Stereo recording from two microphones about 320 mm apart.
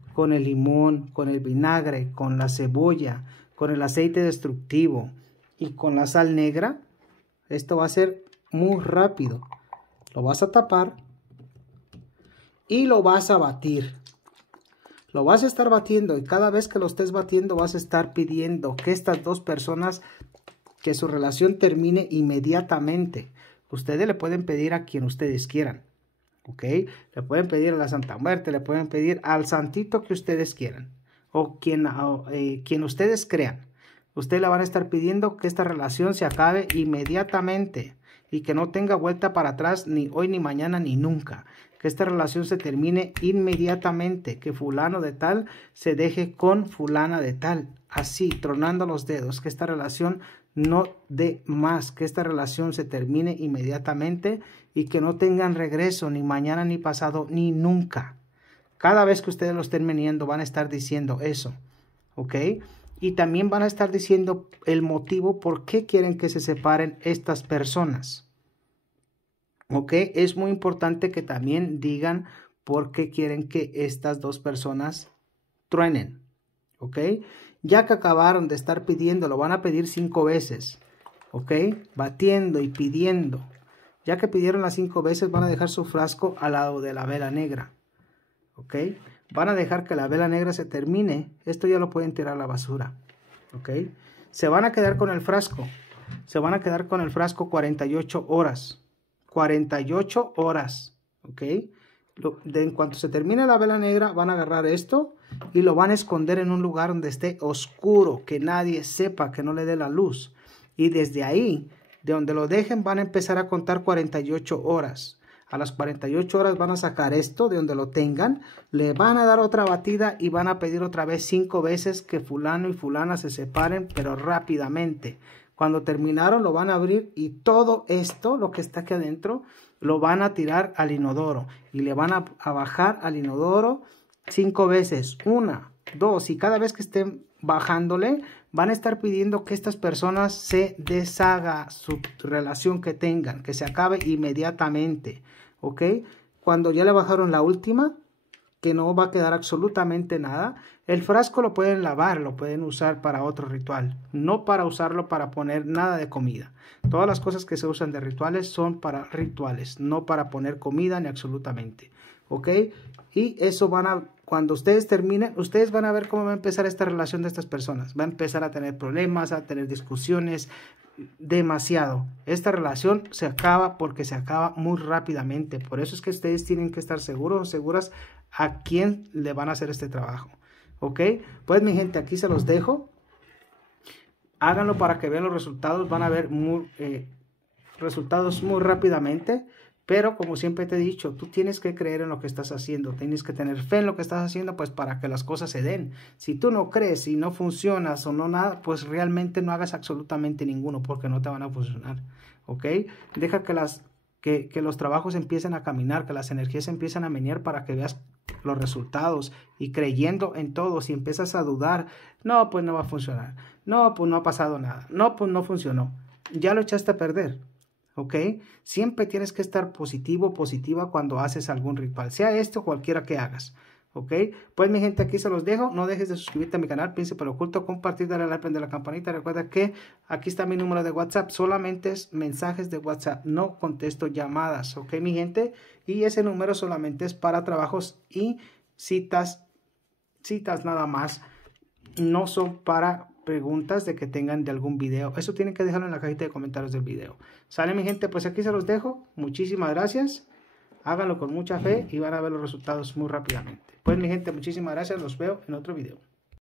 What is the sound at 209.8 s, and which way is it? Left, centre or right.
Speech, centre.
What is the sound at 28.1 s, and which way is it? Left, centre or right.
Speech, centre.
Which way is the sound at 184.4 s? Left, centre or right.
Centre.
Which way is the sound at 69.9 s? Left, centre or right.
Centre.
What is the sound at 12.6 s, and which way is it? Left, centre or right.
Speech, centre.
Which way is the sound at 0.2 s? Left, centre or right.
Centre.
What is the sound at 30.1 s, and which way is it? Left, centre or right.
Speech, centre.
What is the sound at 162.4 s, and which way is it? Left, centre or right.
Speech, centre.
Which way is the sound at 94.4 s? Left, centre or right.
Centre.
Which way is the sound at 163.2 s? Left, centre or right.
Centre.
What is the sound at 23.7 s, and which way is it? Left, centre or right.
Speech, centre.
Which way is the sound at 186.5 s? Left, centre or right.
Centre.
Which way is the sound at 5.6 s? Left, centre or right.
Centre.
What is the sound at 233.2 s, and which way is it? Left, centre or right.
Speech, centre.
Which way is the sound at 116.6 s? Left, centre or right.
Centre.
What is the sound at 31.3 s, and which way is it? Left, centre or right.
Speech, centre.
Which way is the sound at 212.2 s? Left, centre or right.
Centre.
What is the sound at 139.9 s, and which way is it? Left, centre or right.
Speech, centre.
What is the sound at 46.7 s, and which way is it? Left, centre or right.
Speech, centre.